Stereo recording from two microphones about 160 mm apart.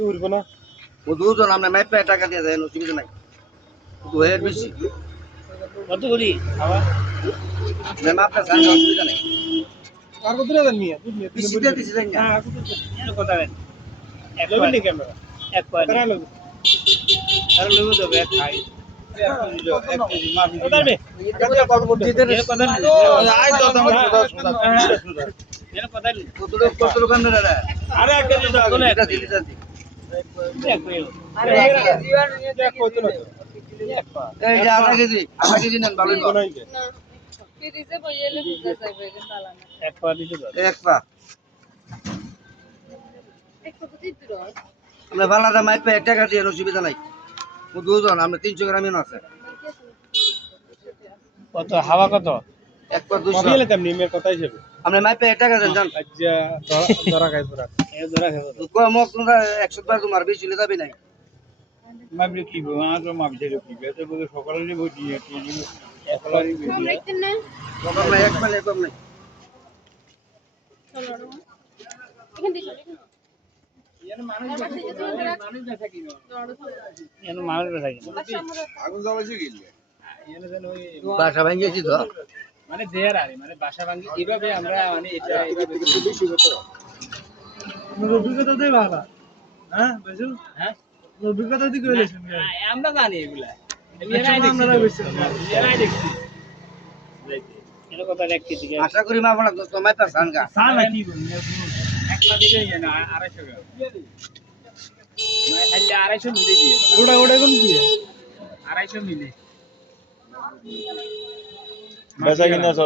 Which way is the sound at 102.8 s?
75° left (ahead or behind).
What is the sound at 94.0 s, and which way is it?
Speech, 45° left (ahead or behind).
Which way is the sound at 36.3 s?
45° left (ahead or behind).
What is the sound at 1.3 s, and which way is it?
A man's voice, 25° left (ahead or behind).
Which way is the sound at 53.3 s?
45° left (ahead or behind).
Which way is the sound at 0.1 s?
45° left (ahead or behind).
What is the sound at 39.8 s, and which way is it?
Speech, 15° left (ahead or behind).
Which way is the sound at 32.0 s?
65° left (ahead or behind).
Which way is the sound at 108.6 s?
90° left.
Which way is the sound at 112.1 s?
55° left (ahead or behind).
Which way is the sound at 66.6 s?
50° left (ahead or behind).